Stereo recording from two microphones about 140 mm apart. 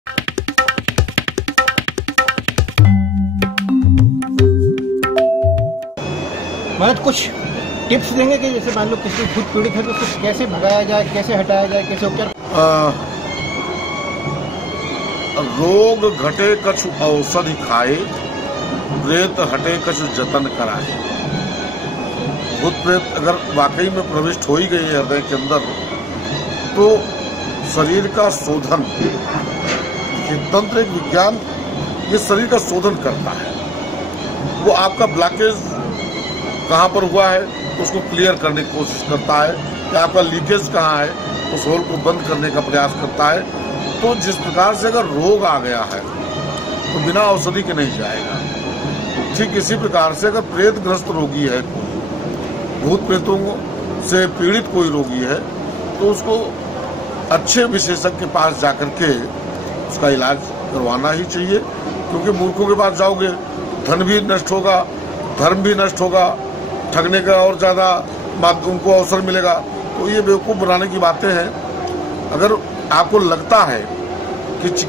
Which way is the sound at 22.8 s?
20° left (ahead or behind).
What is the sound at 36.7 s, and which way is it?
A man's voice, 15° left (ahead or behind).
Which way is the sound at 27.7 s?
20° left (ahead or behind).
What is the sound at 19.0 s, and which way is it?
A man's voice, 15° left (ahead or behind).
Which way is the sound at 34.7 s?
15° left (ahead or behind).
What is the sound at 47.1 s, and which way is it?
Speech, 15° left (ahead or behind).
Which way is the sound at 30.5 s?
25° left (ahead or behind).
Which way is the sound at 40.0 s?
20° left (ahead or behind).